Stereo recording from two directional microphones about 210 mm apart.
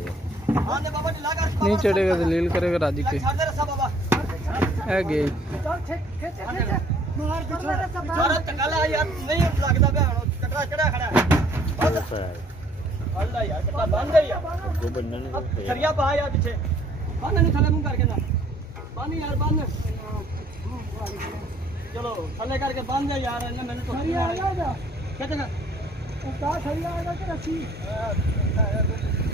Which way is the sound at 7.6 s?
10° right (ahead or behind).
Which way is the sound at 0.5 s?
15° right (ahead or behind).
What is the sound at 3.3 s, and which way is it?
Speech, 15° right (ahead or behind).